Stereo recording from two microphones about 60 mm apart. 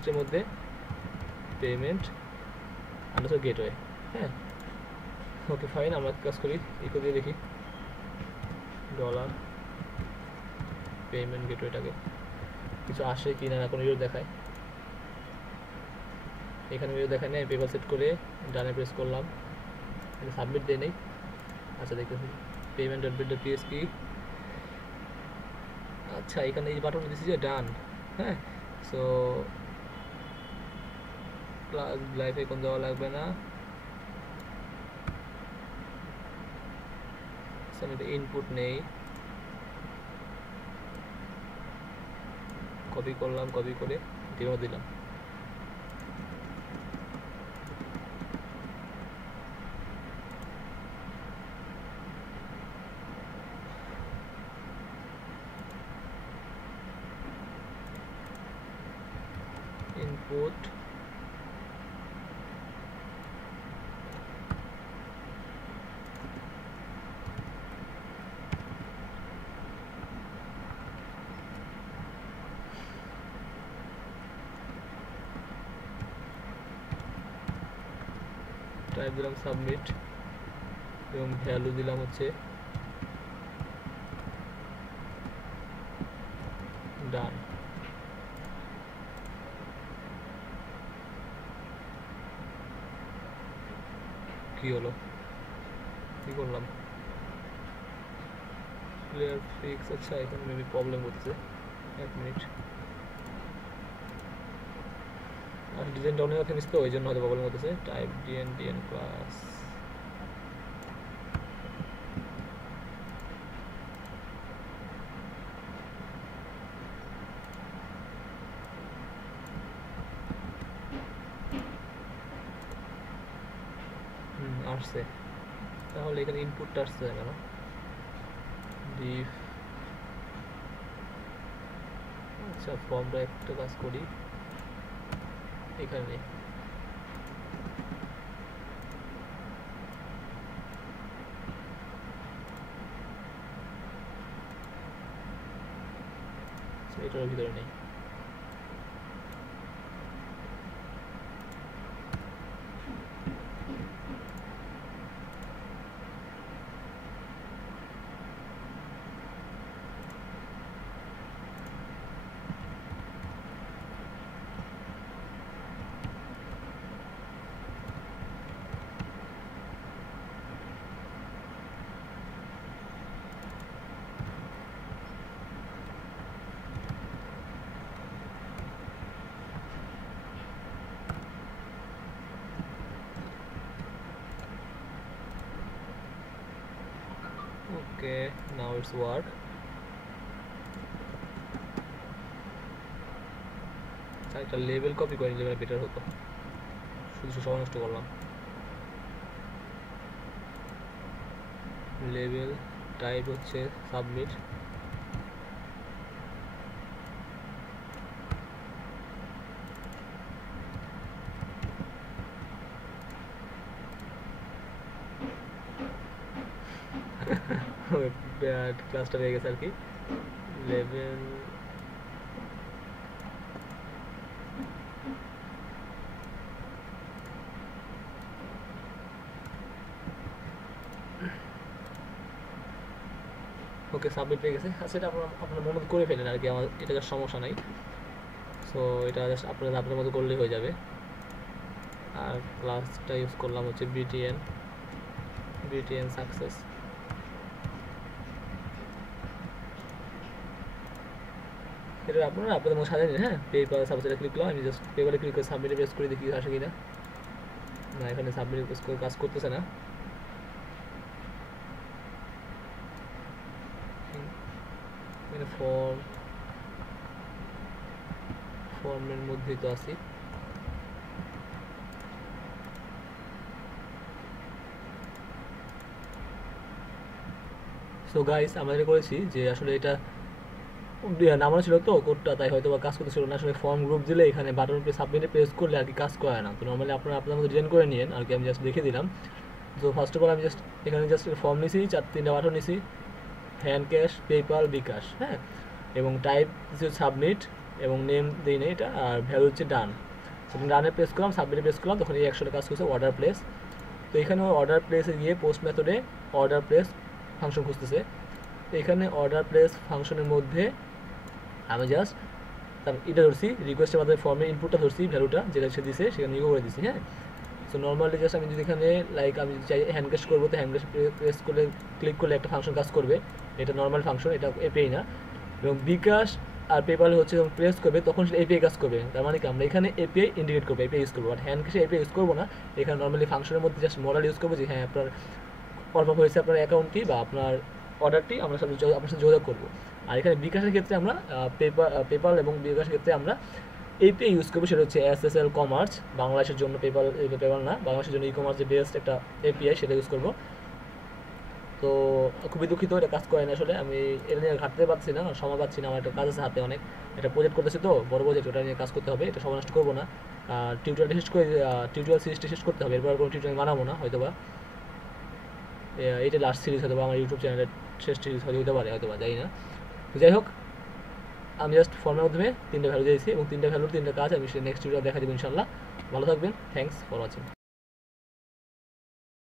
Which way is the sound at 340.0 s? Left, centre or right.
Centre.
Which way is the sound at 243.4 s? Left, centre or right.
Left.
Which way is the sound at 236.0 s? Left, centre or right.
Centre.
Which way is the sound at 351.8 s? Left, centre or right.
Centre.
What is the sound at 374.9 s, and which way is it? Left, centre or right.
Speech, centre.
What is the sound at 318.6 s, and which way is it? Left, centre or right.
Speech, centre.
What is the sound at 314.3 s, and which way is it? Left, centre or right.
Speech, centre.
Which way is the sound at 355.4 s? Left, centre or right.
Centre.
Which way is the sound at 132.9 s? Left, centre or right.
Centre.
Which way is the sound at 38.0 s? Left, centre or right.
Centre.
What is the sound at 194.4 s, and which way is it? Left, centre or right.
Speech, centre.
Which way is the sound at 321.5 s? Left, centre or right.
Centre.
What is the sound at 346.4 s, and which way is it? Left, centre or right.
Speech, centre.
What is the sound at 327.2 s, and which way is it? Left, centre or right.
Speech, centre.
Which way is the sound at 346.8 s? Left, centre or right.
Centre.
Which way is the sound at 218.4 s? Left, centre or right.
Centre.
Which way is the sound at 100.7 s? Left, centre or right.
Left.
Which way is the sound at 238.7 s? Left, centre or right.
Centre.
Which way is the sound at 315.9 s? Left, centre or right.
Centre.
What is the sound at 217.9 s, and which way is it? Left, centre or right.
Speech, centre.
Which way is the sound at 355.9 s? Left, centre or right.
Centre.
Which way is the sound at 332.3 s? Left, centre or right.
Centre.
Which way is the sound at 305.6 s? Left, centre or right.
Centre.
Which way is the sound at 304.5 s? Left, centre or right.
Centre.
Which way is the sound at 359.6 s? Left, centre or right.
Centre.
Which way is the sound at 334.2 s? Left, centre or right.
Centre.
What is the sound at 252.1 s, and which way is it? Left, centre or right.
Speech, centre.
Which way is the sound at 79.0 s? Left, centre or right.
Centre.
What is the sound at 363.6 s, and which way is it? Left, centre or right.
Speech, centre.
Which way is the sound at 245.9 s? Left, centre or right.
Centre.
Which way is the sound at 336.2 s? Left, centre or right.
Centre.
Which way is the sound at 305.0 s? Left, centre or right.
Centre.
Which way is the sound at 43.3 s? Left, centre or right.
Centre.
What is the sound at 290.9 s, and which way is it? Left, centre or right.
Speech, centre.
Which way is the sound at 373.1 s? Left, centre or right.
Centre.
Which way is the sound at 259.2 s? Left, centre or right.
Centre.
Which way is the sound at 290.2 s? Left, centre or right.
Centre.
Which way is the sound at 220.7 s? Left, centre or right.
Centre.